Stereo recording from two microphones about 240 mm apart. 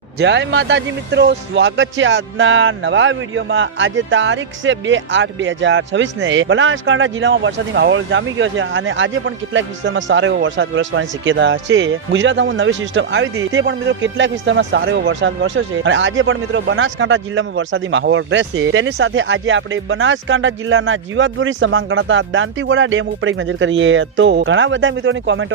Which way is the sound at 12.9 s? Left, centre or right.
Right.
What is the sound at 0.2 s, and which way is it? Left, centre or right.
A man's voice, right.